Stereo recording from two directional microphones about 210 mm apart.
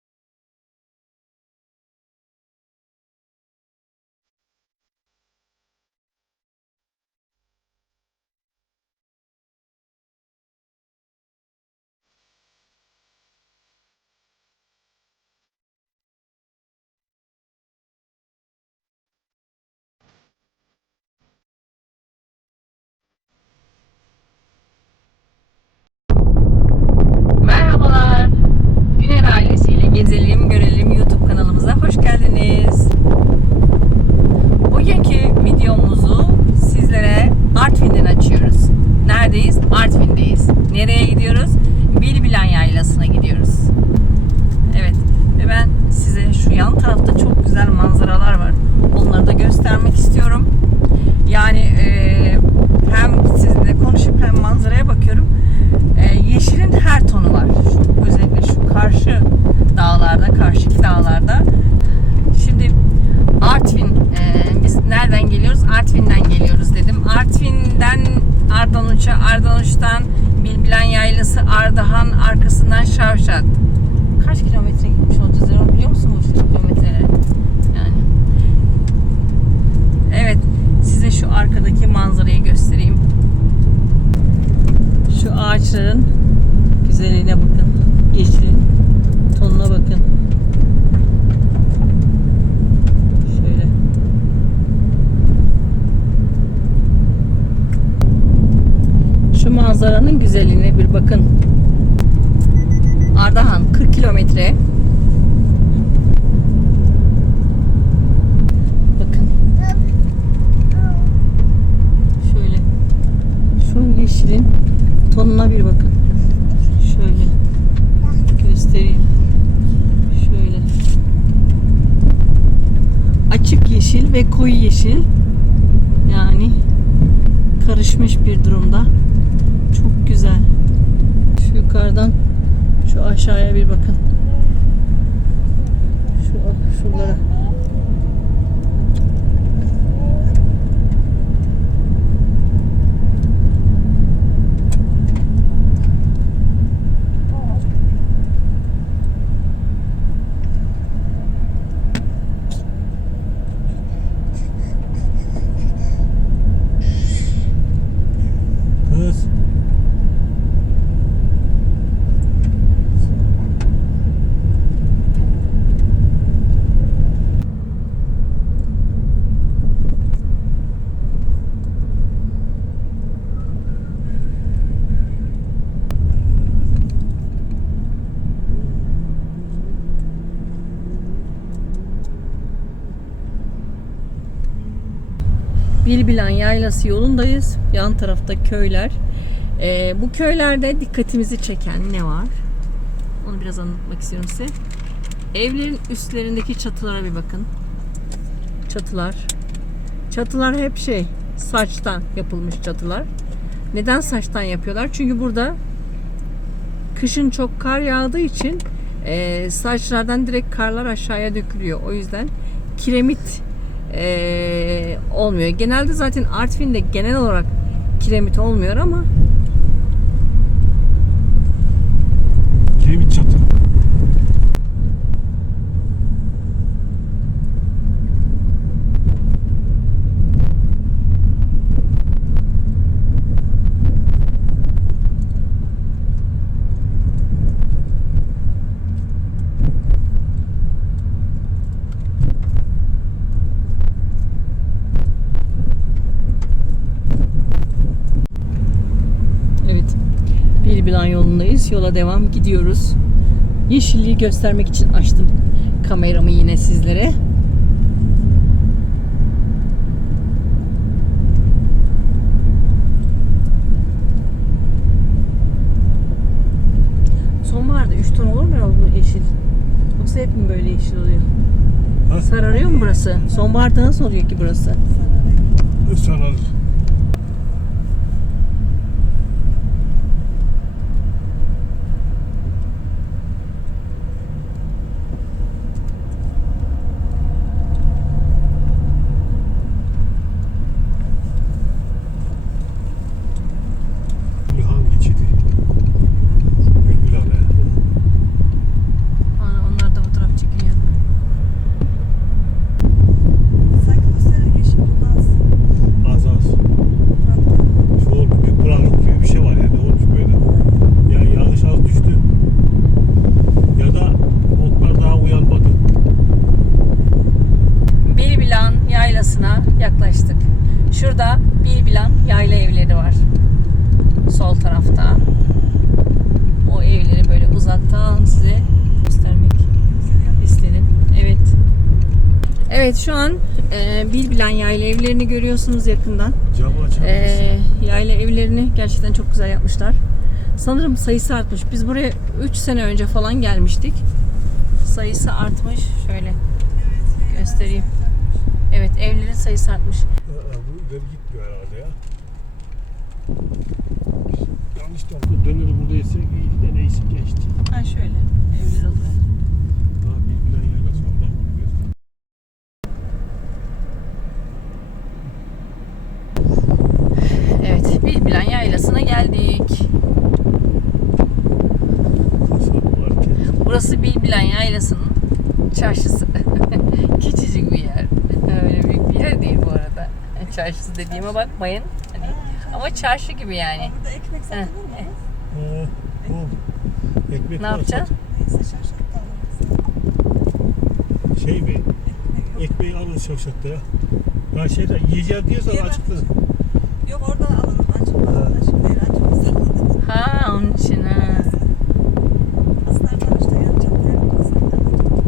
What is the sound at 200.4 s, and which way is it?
Speech, 10° left (ahead or behind).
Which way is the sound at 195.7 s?
10° left (ahead or behind).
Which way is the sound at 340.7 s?
5° left (ahead or behind).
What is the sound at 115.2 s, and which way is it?
Speech, 20° left (ahead or behind).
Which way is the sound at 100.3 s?
15° right (ahead or behind).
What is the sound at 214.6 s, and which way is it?
Speech, 10° left (ahead or behind).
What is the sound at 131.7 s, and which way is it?
Speech, 25° left (ahead or behind).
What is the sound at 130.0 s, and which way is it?
Speech, 30° left (ahead or behind).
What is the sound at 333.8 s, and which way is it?
Speech, 15° left (ahead or behind).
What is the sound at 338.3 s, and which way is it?
Speech, 10° left (ahead or behind).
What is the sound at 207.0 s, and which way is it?
Speech, 10° left (ahead or behind).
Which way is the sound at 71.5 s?
Centre (ahead or behind).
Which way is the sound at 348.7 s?
Centre (ahead or behind).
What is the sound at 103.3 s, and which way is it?
Speech, 15° left (ahead or behind).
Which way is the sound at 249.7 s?
20° left (ahead or behind).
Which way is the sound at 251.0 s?
25° left (ahead or behind).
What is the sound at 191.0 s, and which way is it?
Speech, 20° right (ahead or behind).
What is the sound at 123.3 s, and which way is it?
Speech, 25° left (ahead or behind).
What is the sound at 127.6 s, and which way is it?
Speech, 30° left (ahead or behind).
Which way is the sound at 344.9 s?
20° right (ahead or behind).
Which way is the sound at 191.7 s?
10° left (ahead or behind).